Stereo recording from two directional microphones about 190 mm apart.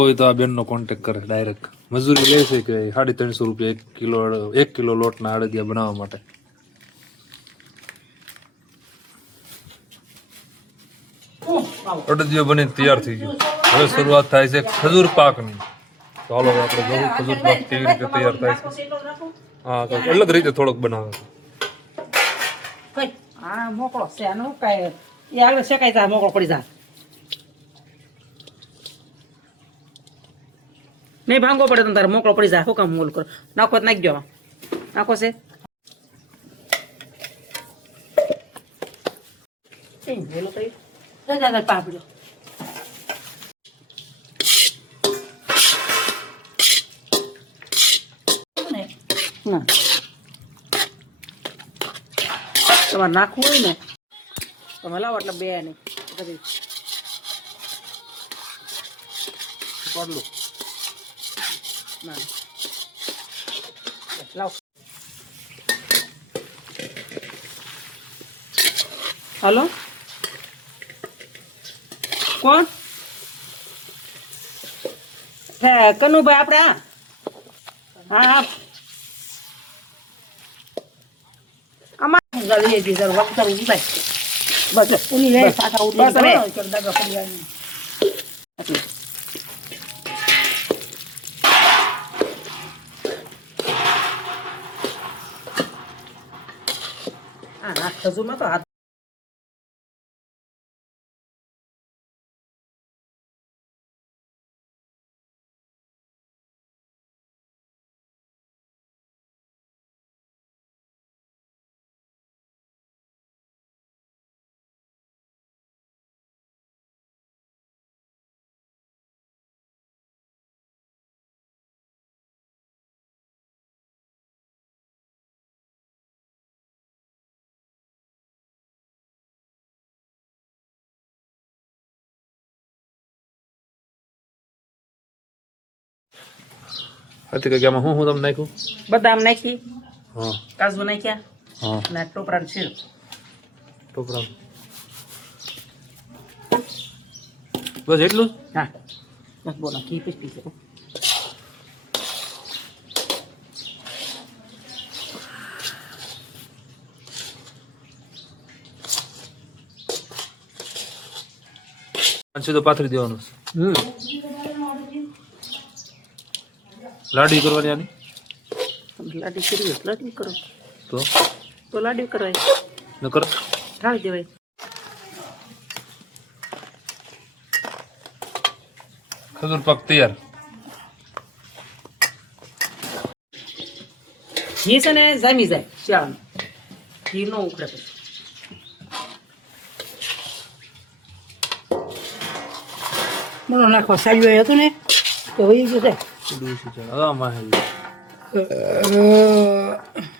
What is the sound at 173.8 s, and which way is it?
Speech, 10° right (ahead or behind).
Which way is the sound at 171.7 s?
10° right (ahead or behind).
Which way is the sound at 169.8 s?
10° right (ahead or behind).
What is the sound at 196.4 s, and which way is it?
Speech, 5° left (ahead or behind).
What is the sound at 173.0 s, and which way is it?
Speech, 10° left (ahead or behind).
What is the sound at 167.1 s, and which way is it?
Speech, 5° left (ahead or behind).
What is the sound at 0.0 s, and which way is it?
Speech, 40° left (ahead or behind).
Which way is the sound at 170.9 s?
5° left (ahead or behind).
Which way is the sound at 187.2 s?
Centre (ahead or behind).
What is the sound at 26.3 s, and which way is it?
Speech, 50° right (ahead or behind).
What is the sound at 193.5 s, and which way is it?
Speech, 40° right (ahead or behind).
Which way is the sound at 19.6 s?
Centre (ahead or behind).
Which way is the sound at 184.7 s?
35° left (ahead or behind).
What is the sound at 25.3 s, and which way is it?
Speech, 30° right (ahead or behind).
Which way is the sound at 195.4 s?
30° right (ahead or behind).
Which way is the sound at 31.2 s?
70° right (ahead or behind).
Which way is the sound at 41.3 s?
10° left (ahead or behind).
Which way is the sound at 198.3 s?
50° right (ahead or behind).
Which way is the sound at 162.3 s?
5° left (ahead or behind).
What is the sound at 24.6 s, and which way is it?
Speech, 15° right (ahead or behind).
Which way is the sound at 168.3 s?
Centre (ahead or behind).